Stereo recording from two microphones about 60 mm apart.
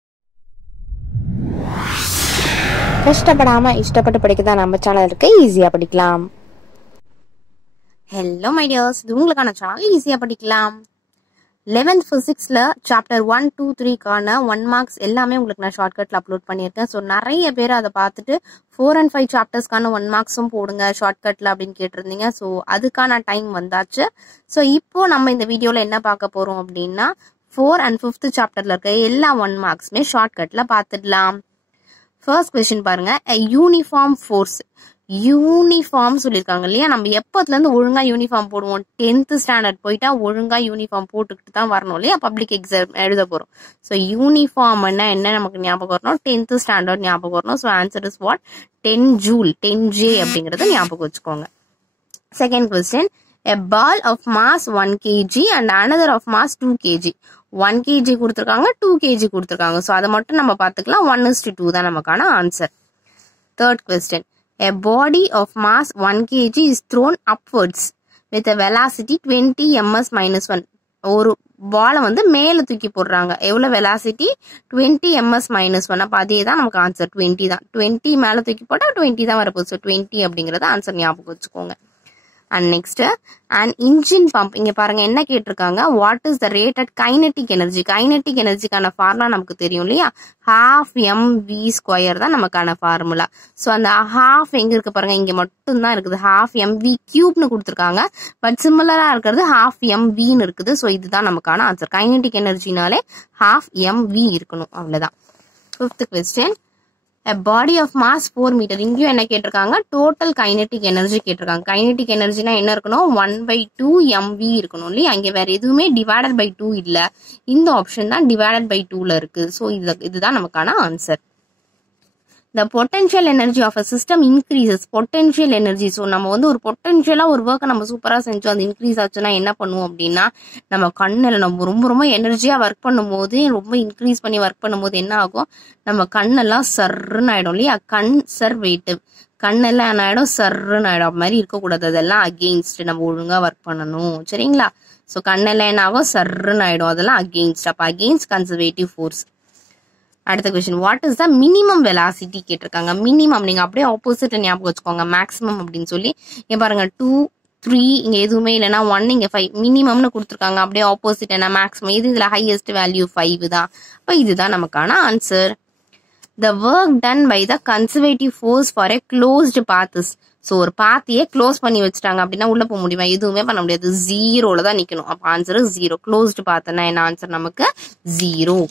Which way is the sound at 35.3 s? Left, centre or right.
Left.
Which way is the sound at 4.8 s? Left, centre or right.
Left.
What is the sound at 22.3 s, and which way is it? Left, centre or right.
A woman's voice, left.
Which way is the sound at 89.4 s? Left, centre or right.
Left.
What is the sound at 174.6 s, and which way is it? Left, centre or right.
Speech, left.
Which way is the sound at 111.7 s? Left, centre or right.
Left.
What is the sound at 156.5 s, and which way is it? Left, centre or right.
Speech, left.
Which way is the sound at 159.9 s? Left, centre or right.
Left.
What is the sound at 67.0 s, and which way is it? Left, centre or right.
A woman's voice, left.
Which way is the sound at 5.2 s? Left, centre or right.
Left.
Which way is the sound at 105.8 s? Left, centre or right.
Left.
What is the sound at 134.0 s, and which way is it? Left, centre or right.
Speech, left.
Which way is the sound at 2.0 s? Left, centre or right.
Centre.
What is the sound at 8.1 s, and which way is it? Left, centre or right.
Speech, left.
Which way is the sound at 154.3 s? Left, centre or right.
Left.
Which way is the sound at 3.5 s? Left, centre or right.
Left.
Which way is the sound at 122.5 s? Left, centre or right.
Left.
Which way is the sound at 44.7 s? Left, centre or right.
Left.